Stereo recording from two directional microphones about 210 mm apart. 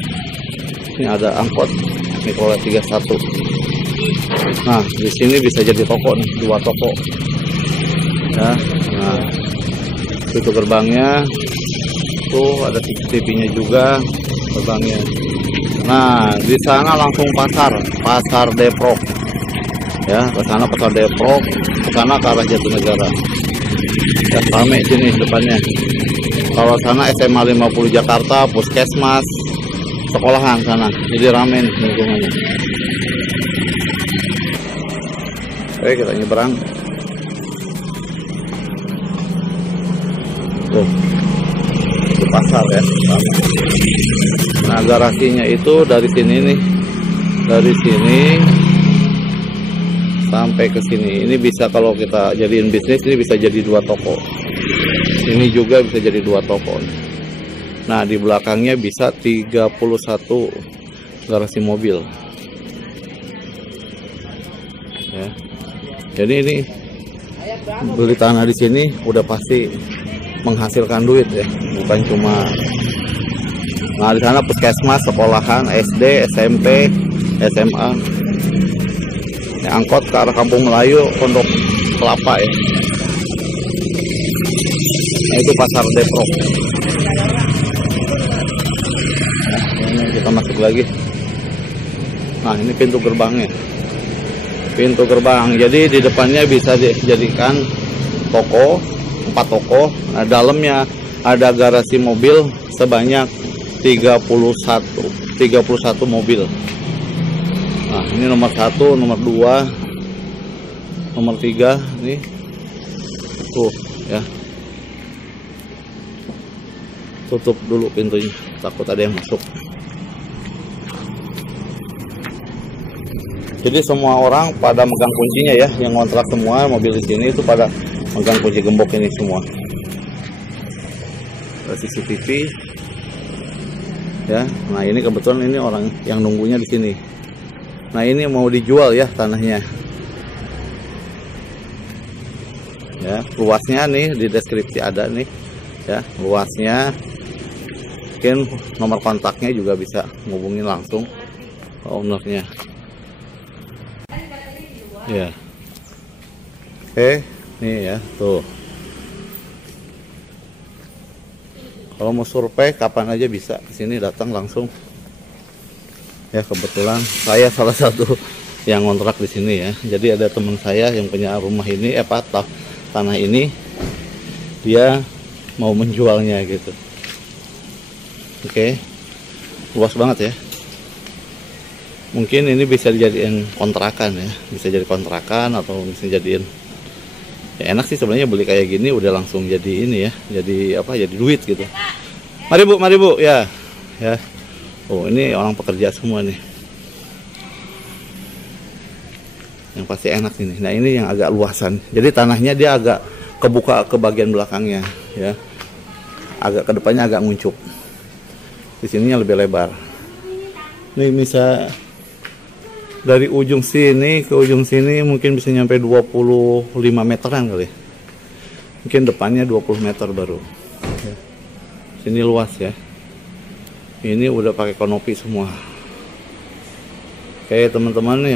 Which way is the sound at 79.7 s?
10° left (ahead or behind).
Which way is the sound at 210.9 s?
25° left (ahead or behind).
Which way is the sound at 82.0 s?
5° left (ahead or behind).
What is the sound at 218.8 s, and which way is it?
Speech, 10° left (ahead or behind).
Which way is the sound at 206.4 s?
10° left (ahead or behind).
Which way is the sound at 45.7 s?
Centre (ahead or behind).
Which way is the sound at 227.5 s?
5° left (ahead or behind).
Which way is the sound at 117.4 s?
10° left (ahead or behind).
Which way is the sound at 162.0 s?
10° left (ahead or behind).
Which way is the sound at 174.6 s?
5° left (ahead or behind).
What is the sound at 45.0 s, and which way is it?
Speech, 5° left (ahead or behind).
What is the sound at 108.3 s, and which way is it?
Speech, 5° left (ahead or behind).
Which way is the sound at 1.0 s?
Centre (ahead or behind).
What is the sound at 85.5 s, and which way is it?
Speech, 5° left (ahead or behind).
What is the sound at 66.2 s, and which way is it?
Speech, centre (ahead or behind).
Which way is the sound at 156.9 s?
10° left (ahead or behind).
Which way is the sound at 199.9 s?
5° left (ahead or behind).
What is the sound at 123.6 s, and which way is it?
Speech, 20° left (ahead or behind).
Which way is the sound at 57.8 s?
Centre (ahead or behind).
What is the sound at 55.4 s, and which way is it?
Speech, centre (ahead or behind).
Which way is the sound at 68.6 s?
20° left (ahead or behind).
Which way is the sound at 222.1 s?
5° left (ahead or behind).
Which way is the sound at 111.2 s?
Centre (ahead or behind).